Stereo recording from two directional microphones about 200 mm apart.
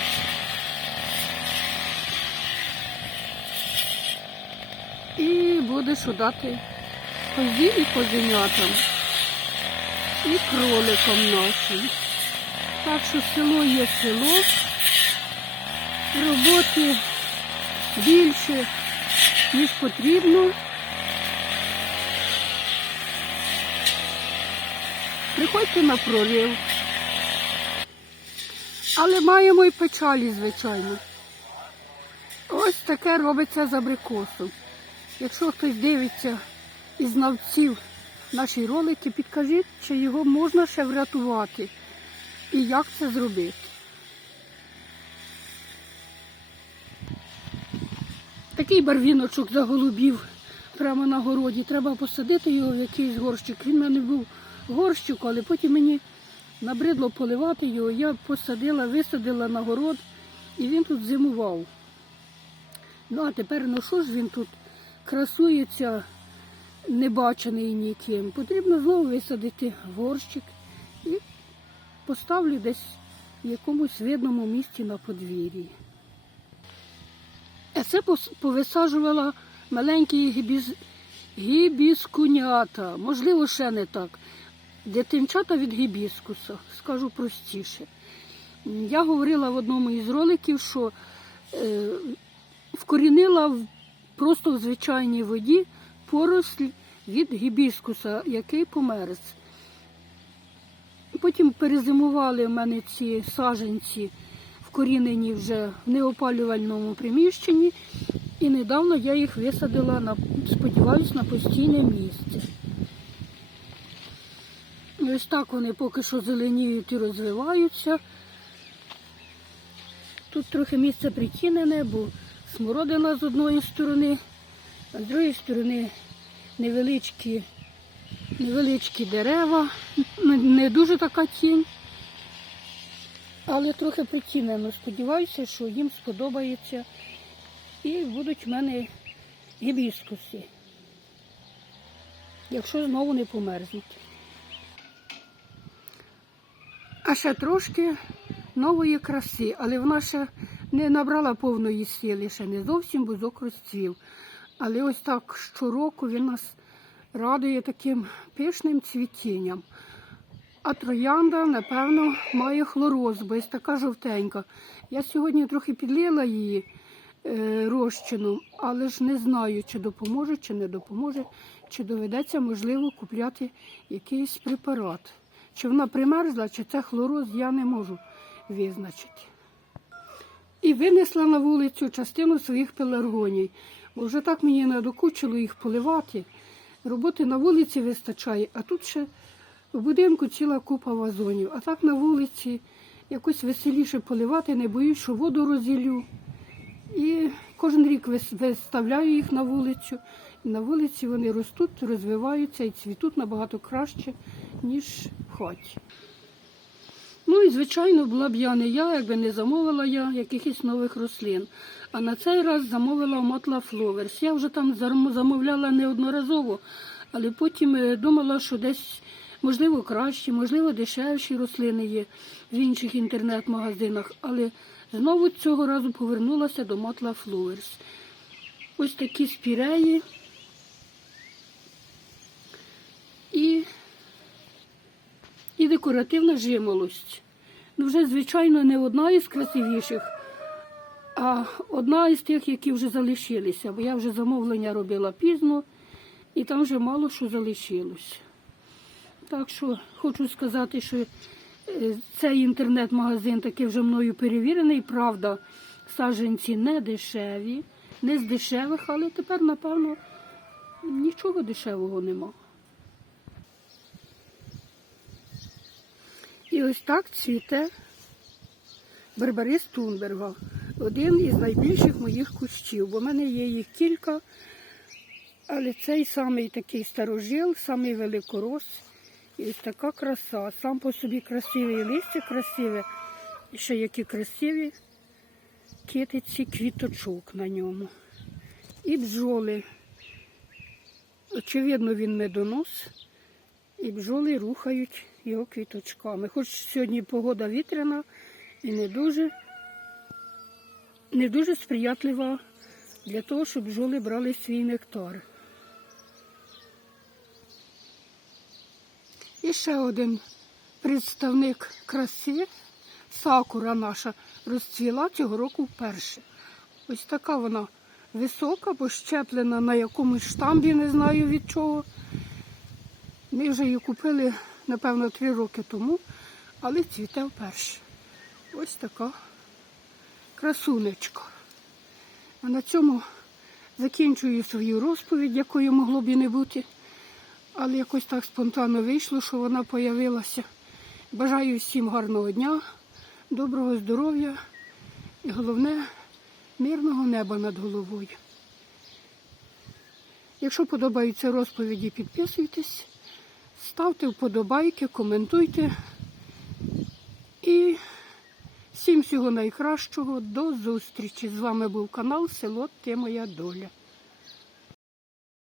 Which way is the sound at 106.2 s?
15° right (ahead or behind).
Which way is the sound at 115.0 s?
15° right (ahead or behind).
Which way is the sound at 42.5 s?
20° right (ahead or behind).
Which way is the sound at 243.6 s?
20° right (ahead or behind).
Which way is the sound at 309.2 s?
20° right (ahead or behind).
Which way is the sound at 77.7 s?
20° right (ahead or behind).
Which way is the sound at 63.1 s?
15° right (ahead or behind).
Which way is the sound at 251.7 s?
10° right (ahead or behind).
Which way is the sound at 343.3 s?
10° right (ahead or behind).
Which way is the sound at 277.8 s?
5° left (ahead or behind).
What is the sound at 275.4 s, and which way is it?
Speech, 5° left (ahead or behind).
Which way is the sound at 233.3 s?
15° right (ahead or behind).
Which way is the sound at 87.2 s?
15° right (ahead or behind).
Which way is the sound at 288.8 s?
10° right (ahead or behind).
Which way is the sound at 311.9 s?
5° right (ahead or behind).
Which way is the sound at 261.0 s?
20° right (ahead or behind).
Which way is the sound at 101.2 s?
15° right (ahead or behind).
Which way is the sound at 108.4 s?
20° right (ahead or behind).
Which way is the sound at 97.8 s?
15° right (ahead or behind).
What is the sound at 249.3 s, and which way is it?
Speech, 20° right (ahead or behind).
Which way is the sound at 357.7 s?
15° right (ahead or behind).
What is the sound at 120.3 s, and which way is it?
Speech, 15° right (ahead or behind).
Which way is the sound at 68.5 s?
15° right (ahead or behind).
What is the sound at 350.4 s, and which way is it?
Speech, 15° right (ahead or behind).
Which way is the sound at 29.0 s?
15° right (ahead or behind).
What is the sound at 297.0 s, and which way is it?
Speech, 10° right (ahead or behind).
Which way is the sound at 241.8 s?
Centre (ahead or behind).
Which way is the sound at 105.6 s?
Centre (ahead or behind).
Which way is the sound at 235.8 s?
15° right (ahead or behind).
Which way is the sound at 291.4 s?
10° right (ahead or behind).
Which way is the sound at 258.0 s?
15° right (ahead or behind).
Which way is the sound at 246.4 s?
20° right (ahead or behind).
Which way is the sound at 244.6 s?
5° right (ahead or behind).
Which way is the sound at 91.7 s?
15° right (ahead or behind).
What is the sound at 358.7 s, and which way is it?
Speech, 15° right (ahead or behind).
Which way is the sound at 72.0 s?
15° right (ahead or behind).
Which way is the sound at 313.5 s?
5° right (ahead or behind).